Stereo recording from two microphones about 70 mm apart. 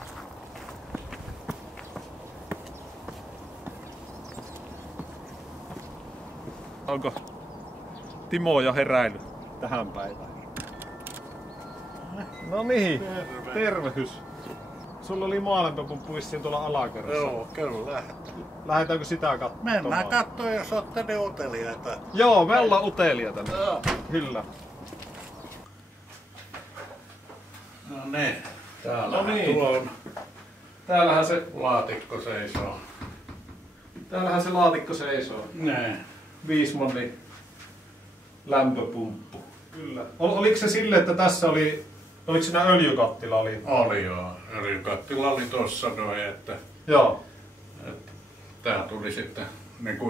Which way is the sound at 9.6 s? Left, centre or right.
Centre.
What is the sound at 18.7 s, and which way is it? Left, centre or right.
Speech, centre.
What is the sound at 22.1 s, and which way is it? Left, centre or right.
A man's voice, centre.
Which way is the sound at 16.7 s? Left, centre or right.
Centre.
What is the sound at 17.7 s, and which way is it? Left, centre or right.
Speech, centre.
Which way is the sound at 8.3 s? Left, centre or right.
Centre.